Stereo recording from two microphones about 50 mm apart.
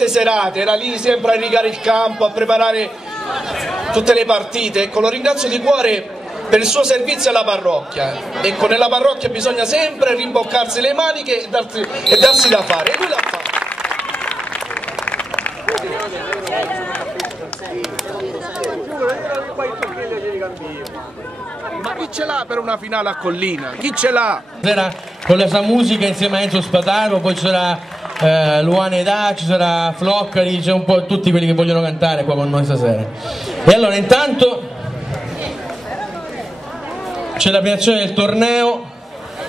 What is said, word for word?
serate, era lì sempre a irrigare il campo, a preparare tutte le partite. Ecco, lo ringrazio di cuore per il suo servizio alla parrocchia. Ecco, nella parrocchia bisogna sempre rimboccarsi le maniche e darsi, e darsi da fare, e lui l'ha fatto. Ma chi ce l'ha per una finale a Collina? Chi ce l'ha? Con la sua musica insieme a Enzo Spataro, poi c'era eh, Luane Da, ci sarà Floccari, c'è un po' tutti quelli che vogliono cantare qua con noi stasera. E allora intanto c'è la premiazione del torneo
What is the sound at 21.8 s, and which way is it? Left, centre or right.
A man's voice, centre.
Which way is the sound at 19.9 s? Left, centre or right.
Right.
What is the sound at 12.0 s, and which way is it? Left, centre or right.
A man's voice, centre.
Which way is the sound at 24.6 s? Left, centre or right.
Centre.